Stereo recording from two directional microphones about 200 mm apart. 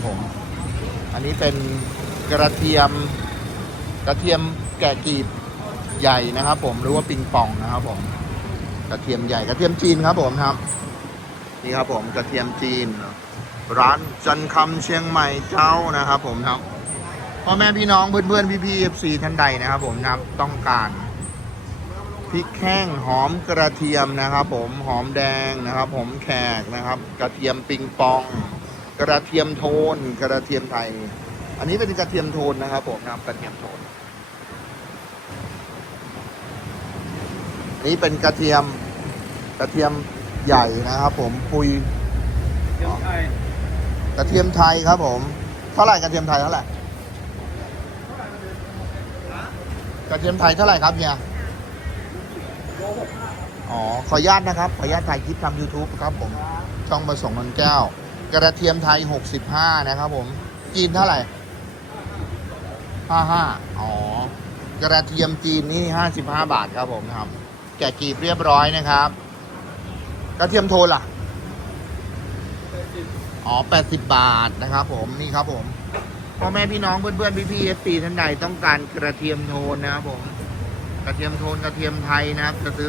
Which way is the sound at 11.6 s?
10° right (ahead or behind).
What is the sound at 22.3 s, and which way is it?
Speech, 10° right (ahead or behind).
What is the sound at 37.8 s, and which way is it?
Speech, 15° right (ahead or behind).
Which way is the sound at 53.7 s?
15° right (ahead or behind).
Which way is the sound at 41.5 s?
10° right (ahead or behind).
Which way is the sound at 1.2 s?
10° right (ahead or behind).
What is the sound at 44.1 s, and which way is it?
A man's voice, 20° right (ahead or behind).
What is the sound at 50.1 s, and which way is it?
A man's voice, 25° right (ahead or behind).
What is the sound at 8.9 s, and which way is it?
A man's voice, 10° right (ahead or behind).